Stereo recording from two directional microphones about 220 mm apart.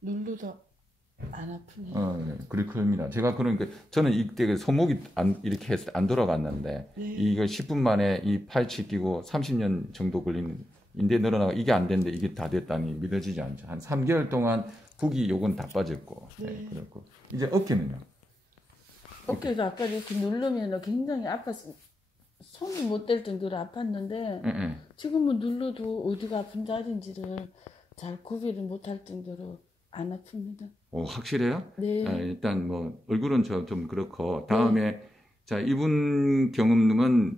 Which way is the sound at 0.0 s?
35° right (ahead or behind).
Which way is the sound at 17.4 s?
15° right (ahead or behind).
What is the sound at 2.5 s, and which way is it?
Speech, 10° right (ahead or behind).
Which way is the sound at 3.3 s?
Centre (ahead or behind).